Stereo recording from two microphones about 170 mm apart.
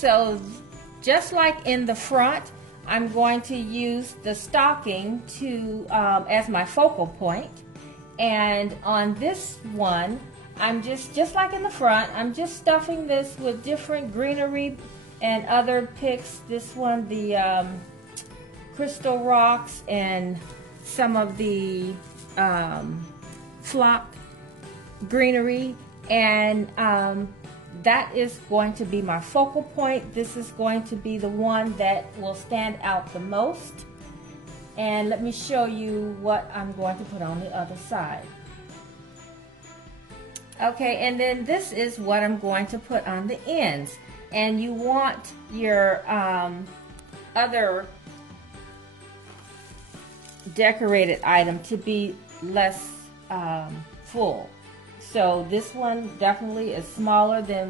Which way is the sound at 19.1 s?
45° right (ahead or behind).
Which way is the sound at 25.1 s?
60° right (ahead or behind).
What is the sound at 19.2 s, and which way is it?
A woman's voice, 45° right (ahead or behind).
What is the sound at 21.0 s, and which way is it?
A woman's voice, 65° right (ahead or behind).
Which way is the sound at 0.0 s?
55° right (ahead or behind).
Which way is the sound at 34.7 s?
40° right (ahead or behind).